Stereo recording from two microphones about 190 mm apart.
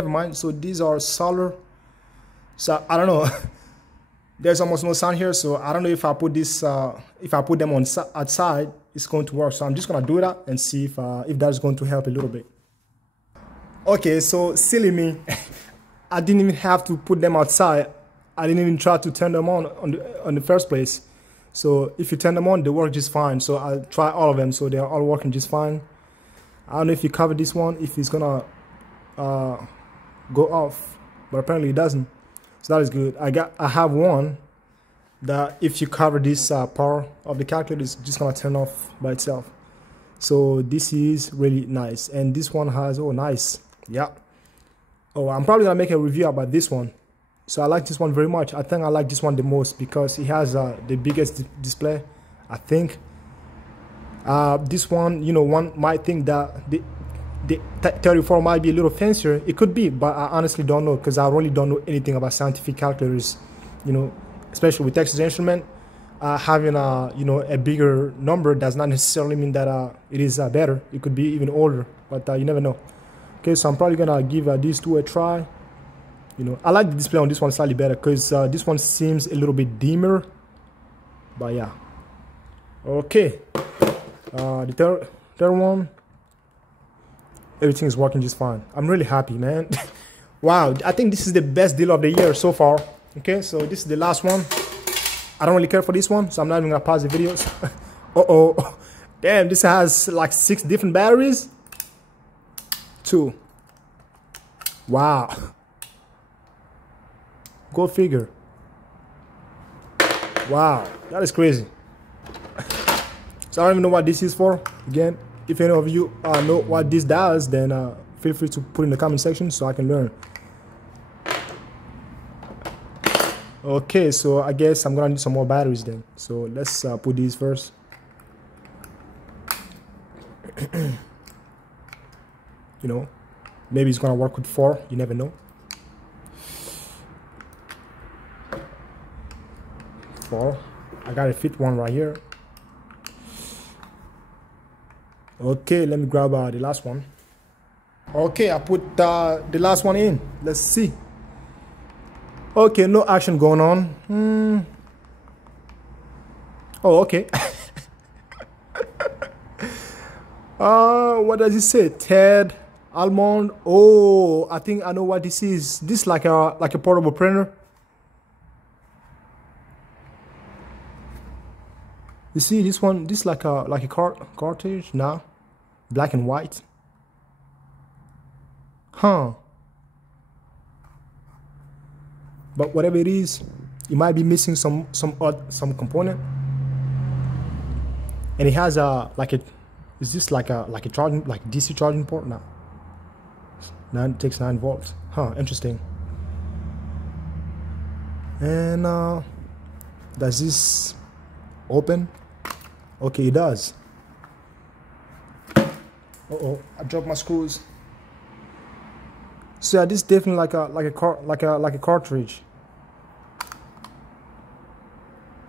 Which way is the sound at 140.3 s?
25° left (ahead or behind).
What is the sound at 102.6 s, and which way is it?
Scissors, 10° right (ahead or behind).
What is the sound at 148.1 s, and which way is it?
A man's voice, centre (ahead or behind).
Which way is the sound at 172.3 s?
5° right (ahead or behind).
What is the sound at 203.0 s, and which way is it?
Speech, 15° right (ahead or behind).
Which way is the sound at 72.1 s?
10° right (ahead or behind).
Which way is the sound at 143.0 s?
10° right (ahead or behind).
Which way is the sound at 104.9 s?
10° right (ahead or behind).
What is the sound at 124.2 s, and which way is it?
Speech, 10° right (ahead or behind).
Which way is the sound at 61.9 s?
Centre (ahead or behind).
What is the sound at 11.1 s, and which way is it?
Speech, 15° right (ahead or behind).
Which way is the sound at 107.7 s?
10° right (ahead or behind).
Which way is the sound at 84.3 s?
20° right (ahead or behind).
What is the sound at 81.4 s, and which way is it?
Speech, 5° right (ahead or behind).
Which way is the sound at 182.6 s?
5° right (ahead or behind).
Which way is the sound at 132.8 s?
10° right (ahead or behind).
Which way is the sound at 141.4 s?
10° right (ahead or behind).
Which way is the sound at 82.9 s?
5° right (ahead or behind).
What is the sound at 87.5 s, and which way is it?
Speech, 15° right (ahead or behind).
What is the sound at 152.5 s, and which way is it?
Speech, 10° right (ahead or behind).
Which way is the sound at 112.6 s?
10° right (ahead or behind).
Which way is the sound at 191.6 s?
10° right (ahead or behind).